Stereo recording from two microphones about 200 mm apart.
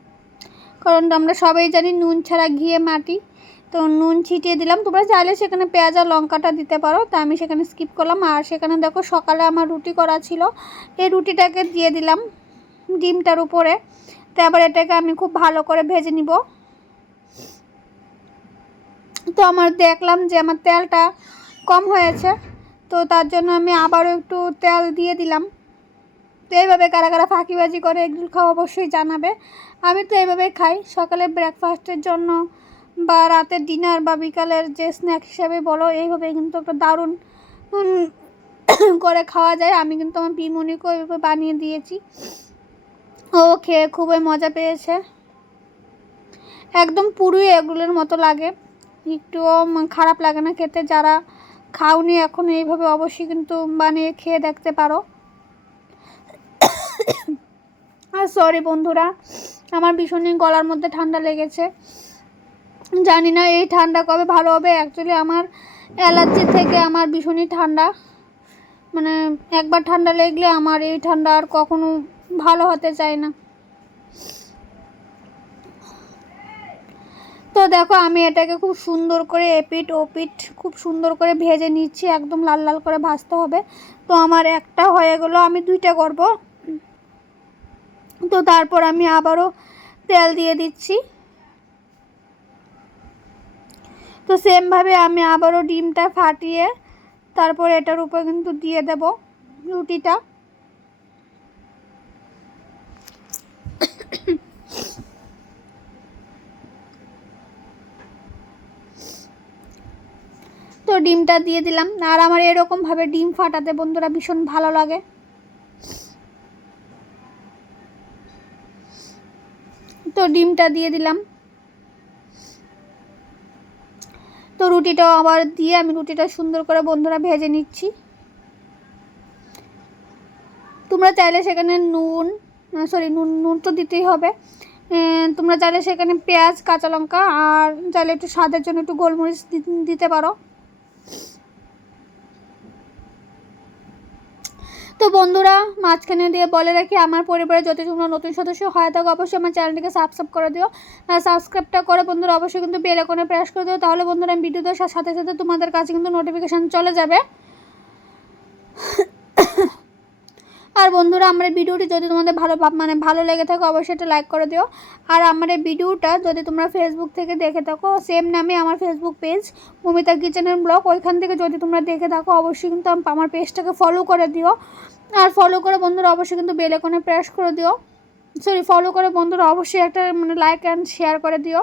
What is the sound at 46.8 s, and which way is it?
Speech, 10° right (ahead or behind).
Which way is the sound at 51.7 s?
10° right (ahead or behind).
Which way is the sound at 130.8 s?
10° right (ahead or behind).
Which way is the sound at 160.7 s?
10° right (ahead or behind).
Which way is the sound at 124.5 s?
10° right (ahead or behind).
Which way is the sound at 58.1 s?
10° right (ahead or behind).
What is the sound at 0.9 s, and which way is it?
A woman's voice, 15° right (ahead or behind).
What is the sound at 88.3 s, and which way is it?
A woman's voice, 10° right (ahead or behind).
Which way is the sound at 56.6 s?
15° right (ahead or behind).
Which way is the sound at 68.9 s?
15° right (ahead or behind).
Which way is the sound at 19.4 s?
10° right (ahead or behind).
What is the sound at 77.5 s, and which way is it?
Speech, 10° right (ahead or behind).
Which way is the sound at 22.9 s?
10° right (ahead or behind).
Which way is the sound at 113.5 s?
10° right (ahead or behind).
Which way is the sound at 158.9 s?
10° right (ahead or behind).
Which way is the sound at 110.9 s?
10° right (ahead or behind).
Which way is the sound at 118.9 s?
40° right (ahead or behind).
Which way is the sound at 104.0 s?
45° left (ahead or behind).